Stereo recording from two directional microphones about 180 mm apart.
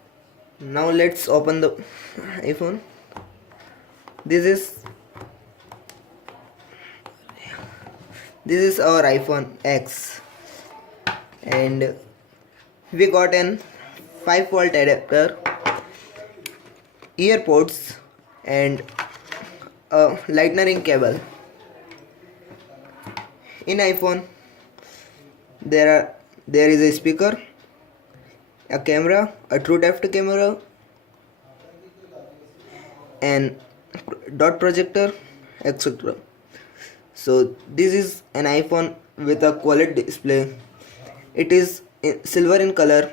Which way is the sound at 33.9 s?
50° left (ahead or behind).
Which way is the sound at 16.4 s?
Centre (ahead or behind).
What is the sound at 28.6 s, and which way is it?
Speech, 45° left (ahead or behind).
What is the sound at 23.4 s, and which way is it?
Speech, 55° left (ahead or behind).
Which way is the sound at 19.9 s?
55° left (ahead or behind).